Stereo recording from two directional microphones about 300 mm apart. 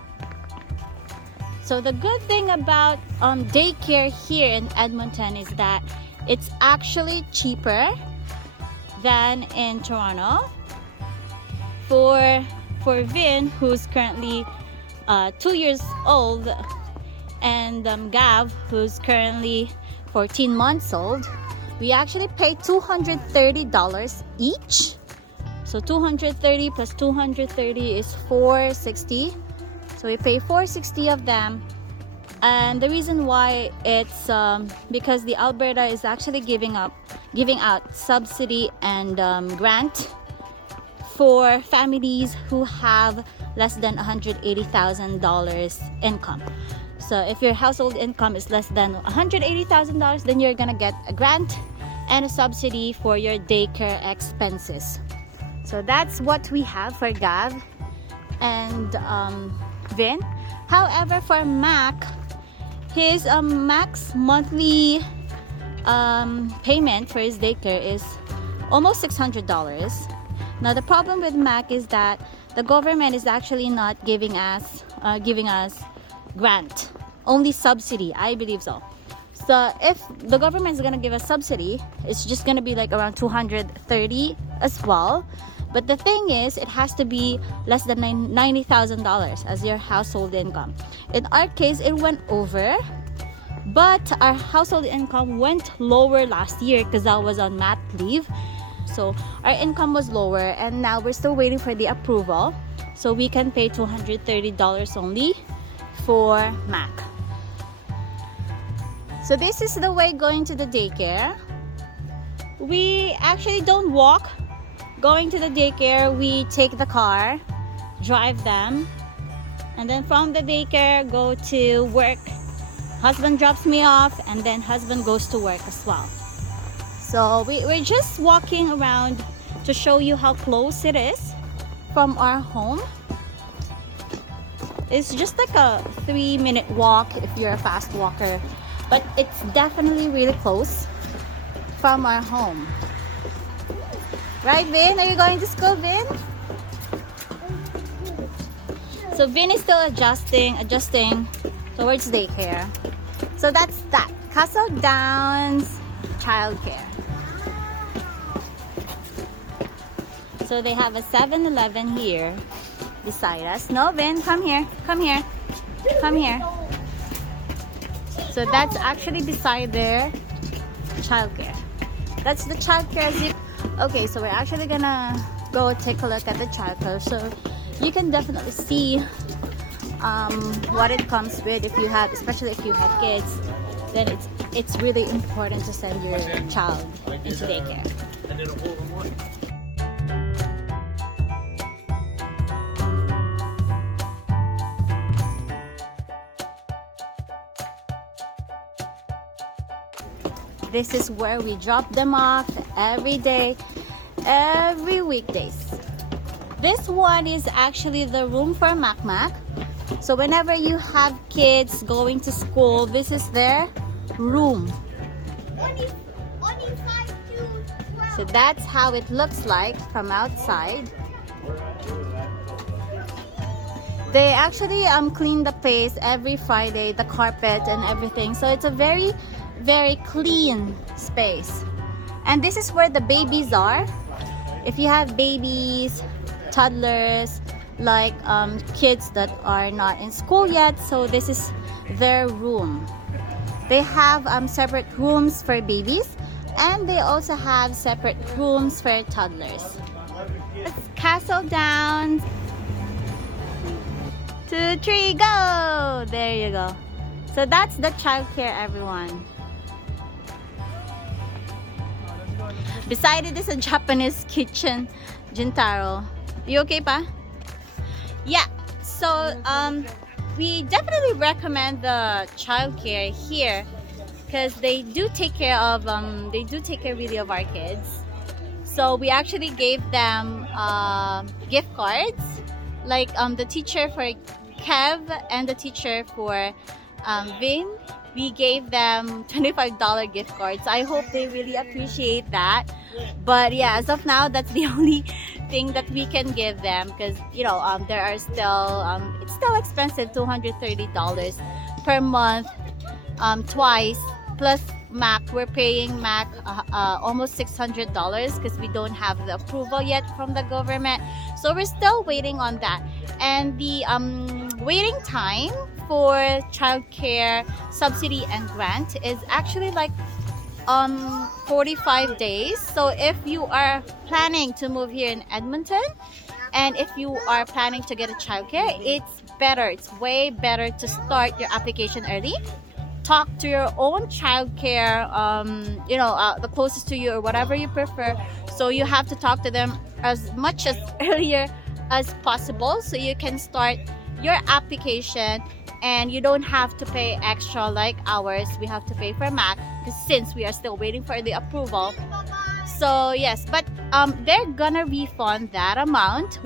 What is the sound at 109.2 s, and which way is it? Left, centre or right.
Speech, centre.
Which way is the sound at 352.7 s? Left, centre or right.
Centre.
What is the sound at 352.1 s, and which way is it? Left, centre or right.
Music, right.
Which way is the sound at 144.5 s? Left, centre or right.
Centre.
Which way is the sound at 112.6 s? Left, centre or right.
Centre.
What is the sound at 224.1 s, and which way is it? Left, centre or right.
Speech, centre.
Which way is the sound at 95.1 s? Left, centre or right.
Right.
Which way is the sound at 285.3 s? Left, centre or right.
Centre.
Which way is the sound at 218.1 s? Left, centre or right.
Centre.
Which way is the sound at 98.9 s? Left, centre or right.
Centre.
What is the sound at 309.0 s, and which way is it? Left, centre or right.
A child's voice, centre.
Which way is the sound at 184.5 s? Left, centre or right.
Centre.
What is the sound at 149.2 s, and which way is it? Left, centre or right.
A woman's voice, centre.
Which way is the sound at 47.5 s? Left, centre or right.
Centre.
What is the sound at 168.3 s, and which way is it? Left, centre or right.
A woman's voice, centre.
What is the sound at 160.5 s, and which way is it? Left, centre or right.
A woman's voice, centre.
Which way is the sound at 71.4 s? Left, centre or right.
Centre.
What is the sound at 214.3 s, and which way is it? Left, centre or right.
Speech, centre.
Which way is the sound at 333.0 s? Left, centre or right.
Centre.